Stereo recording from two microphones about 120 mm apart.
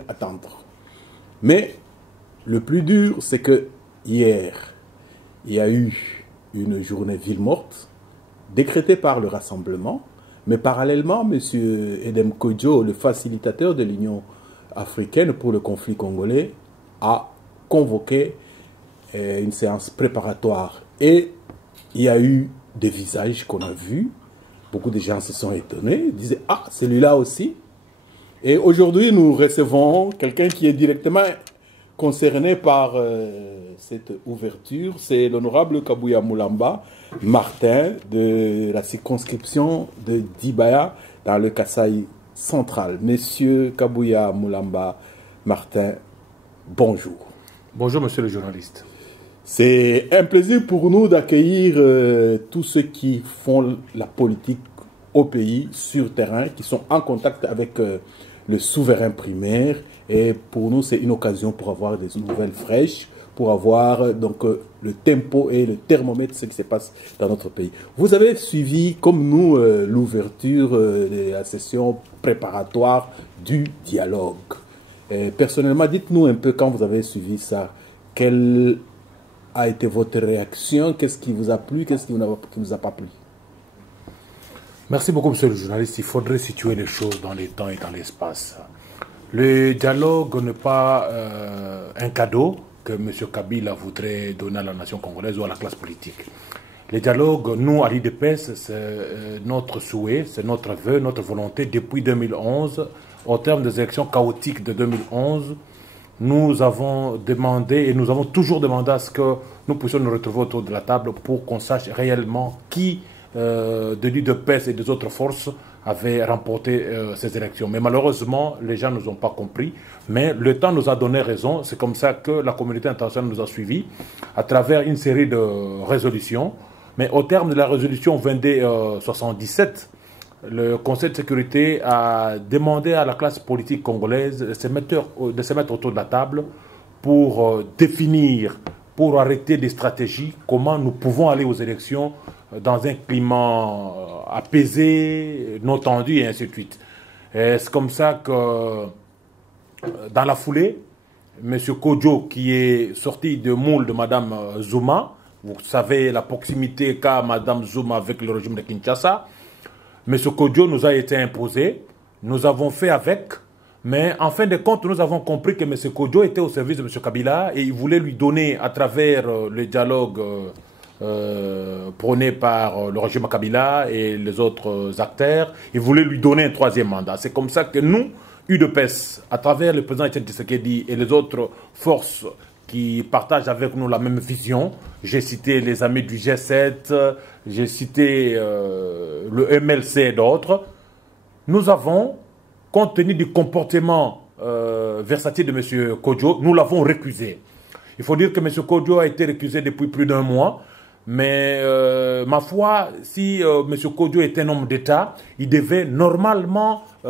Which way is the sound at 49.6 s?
45° left (ahead or behind).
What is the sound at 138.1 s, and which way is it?
Speech, 20° right (ahead or behind).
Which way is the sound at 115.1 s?
25° right (ahead or behind).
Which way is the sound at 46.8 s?
40° left (ahead or behind).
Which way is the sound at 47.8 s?
25° right (ahead or behind).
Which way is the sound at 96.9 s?
25° right (ahead or behind).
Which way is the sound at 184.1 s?
20° right (ahead or behind).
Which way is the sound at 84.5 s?
30° right (ahead or behind).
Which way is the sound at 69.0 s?
35° left (ahead or behind).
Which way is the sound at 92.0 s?
25° right (ahead or behind).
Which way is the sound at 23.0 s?
40° left (ahead or behind).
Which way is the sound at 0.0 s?
45° left (ahead or behind).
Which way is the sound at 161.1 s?
25° right (ahead or behind).